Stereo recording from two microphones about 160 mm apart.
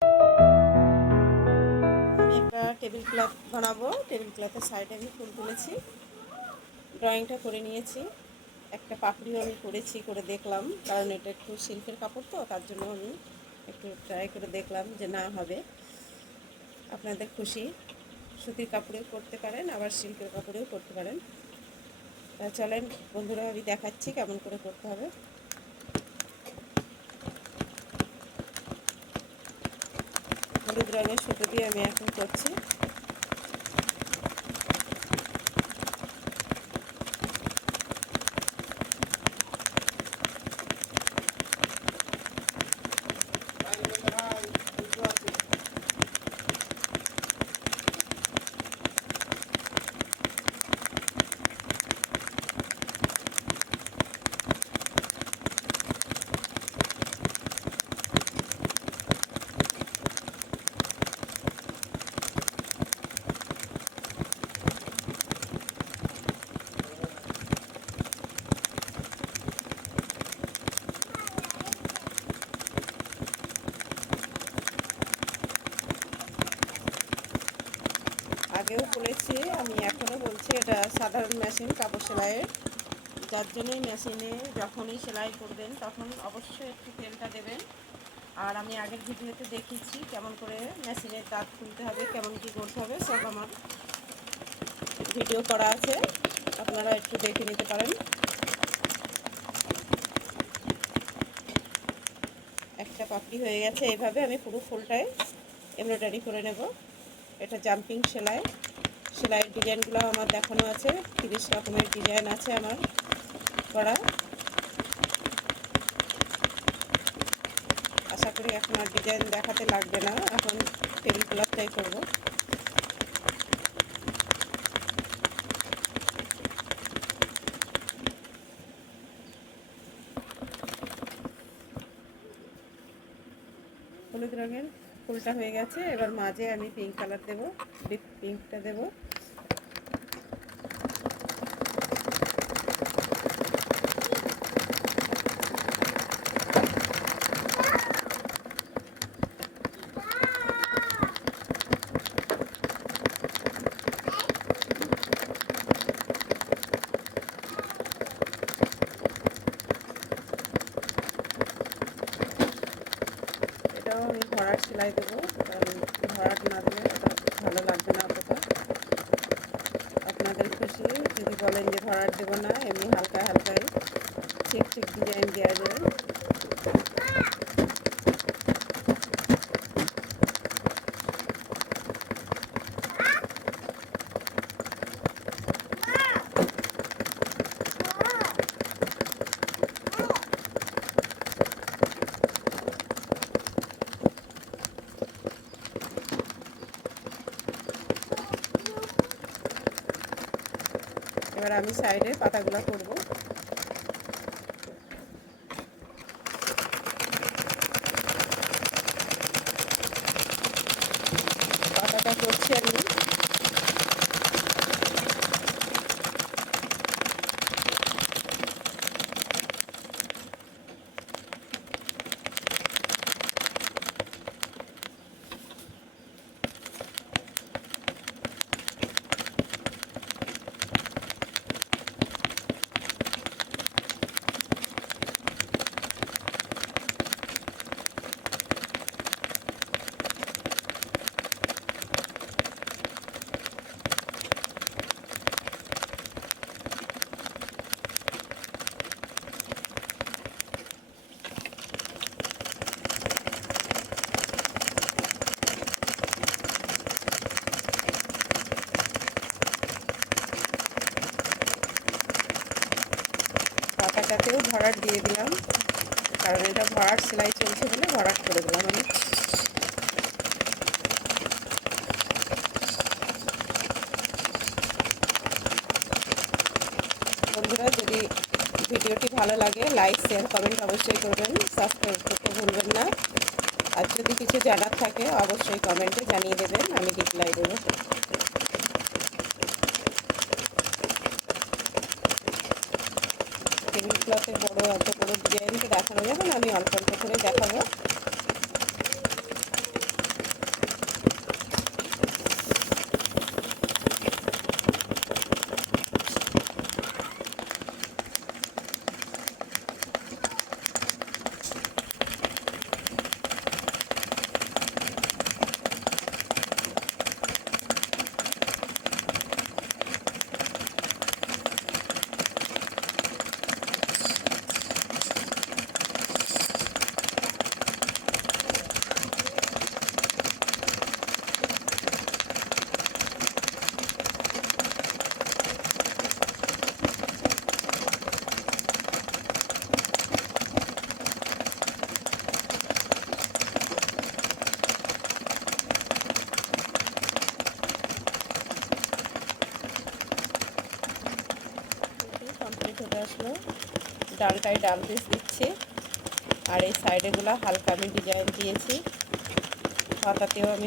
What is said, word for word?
আমি একটা table cloth বানাবো। টেবিল ক্লথের সাইডে আমি ফুল তুলেছি, ড্রয়িংটা করে নিয়েছি। একটা পাপড়িও আমি করেছি, করে দেখলাম, কারণ এটা একটু সিল্কের কাপড় তো, তার জন্য আমি একটু ট্রাই করে দেখলাম যে না হবে। আপনাদের খুশি, সুতির কাপড়েও করতে পারেন, আবার সিল্কের কাপড়েও করতে পারেন। তা চলেন বন্ধুরা, আমি দেখাচ্ছি কেমন করে করতে হবে। হলুদ রঙের সুতো দিয়ে আমি এখন করছি। আগেও বলেছি, আমি এখনও বলছি, এটা সাধারণ মেশিন কাপড় সেলাইয়ের, যার জন্যই মেশিনে যখনই সেলাই করবেন তখন অবশ্যই একটু তেলটা দেবেন। আর আমি আগের ভিডিওতে দেখিয়েছি কেমন করে মেশিনের তাঁত খুলতে হবে, কেমন কী করতে হবে, সব আমার ভিডিও করা আছে, আপনারা একটু দেখে নিতে পারেন। একটা পাপড়ি হয়ে গেছে, এইভাবে আমি পুরো ফুলটাই এমব্রয়ডারি করে নেব। এটা জাম্পিং সেলাই, সেলাইয়ের ডিজাইনগুলো আমার দেখানো আছে, তিরিশ রকমের ডিজাইন আছে আমার করা। আশা করি এখন আর ডিজাইন দেখাতে লাগবে না, এখন টেবিল ক্লথটাই করব। হলুদ রঙের ফুলটা হয়ে গেছে, এবার মাঝে আমি পিঙ্ক কালার দেব, ডিপ পিঙ্কটা দেব। আমি ভরাট সেলাই দেবো, কারণ ভরাট না দিলে ওটা ভালো লাগবে না অতটা। আপনাদের খুশি, যদি বলেন যে ভরাট দেবো না, এমনি হালকা হালকাই চেক চেক ডিজাইন দেওয়া যায়। এবার আমি সাইডে পাতাগুলো করব। পাতাটা করছি আমি। পাতাটাতেও ভরাট দিয়ে দিলাম, কারণ এটা ভরাট সেলাই চলছে বলে ভরাট করে দিলাম আমি। বন্ধুরা, যদি ভিডিওটি ভালো লাগে লাইক শেয়ার কমেন্ট অবশ্যই করবেন, সাবস্ক্রাইব করতে ভুলবেন না। আর যদি কিছু জানার থাকে অবশ্যই কমেন্টে জানিয়ে দেবেন, আমি রিপ্লাই দেবো। টেবিল ক্লথে বড় এত বড় ডিজাইন তো দেখানো যাবে না, আমি অল্প অল্প করে দেখাবো। চলে আসলো, ডালটায় ডাল পিস দিচ্ছি, আর এই সাইডেগুলো হালকা আমি ডিজাইন দিয়েছি, পাতাতেও আমি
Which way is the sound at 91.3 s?
25° left (ahead or behind).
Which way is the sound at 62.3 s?
20° left (ahead or behind).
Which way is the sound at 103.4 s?
55° left (ahead or behind).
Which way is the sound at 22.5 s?
50° left (ahead or behind).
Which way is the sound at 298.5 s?
25° left (ahead or behind).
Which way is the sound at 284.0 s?
25° left (ahead or behind).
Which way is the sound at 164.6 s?
70° left (ahead or behind).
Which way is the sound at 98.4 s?
15° left (ahead or behind).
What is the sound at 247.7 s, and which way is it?
Clip-clop, 20° left (ahead or behind).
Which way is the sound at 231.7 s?
20° left (ahead or behind).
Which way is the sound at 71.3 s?
20° left (ahead or behind).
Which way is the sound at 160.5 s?
65° left (ahead or behind).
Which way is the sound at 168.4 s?
75° left (ahead or behind).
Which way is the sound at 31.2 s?
20° left (ahead or behind).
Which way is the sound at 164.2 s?
75° left (ahead or behind).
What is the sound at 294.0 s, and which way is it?
Speech, 30° left (ahead or behind).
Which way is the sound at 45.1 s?
15° left (ahead or behind).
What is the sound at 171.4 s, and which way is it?
Speech, 70° left (ahead or behind).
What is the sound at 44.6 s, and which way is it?
Run, 15° left (ahead or behind).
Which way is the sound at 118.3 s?
20° left (ahead or behind).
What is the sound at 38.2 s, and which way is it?
Clip-clop, 15° left (ahead or behind).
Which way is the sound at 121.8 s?
20° left (ahead or behind).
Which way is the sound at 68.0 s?
20° left (ahead or behind).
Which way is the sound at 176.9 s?
80° left.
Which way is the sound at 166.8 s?
70° left (ahead or behind).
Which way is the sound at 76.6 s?
20° left (ahead or behind).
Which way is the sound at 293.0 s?
30° left (ahead or behind).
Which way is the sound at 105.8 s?
45° left (ahead or behind).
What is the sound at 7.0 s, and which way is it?
Speech, 45° left (ahead or behind).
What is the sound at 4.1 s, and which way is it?
Speech, 45° left (ahead or behind).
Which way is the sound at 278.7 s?
30° left (ahead or behind).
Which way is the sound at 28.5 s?
15° left (ahead or behind).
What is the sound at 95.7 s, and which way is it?
Speech, 10° left (ahead or behind).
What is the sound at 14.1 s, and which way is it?
Speech, 45° left (ahead or behind).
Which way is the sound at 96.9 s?
10° left (ahead or behind).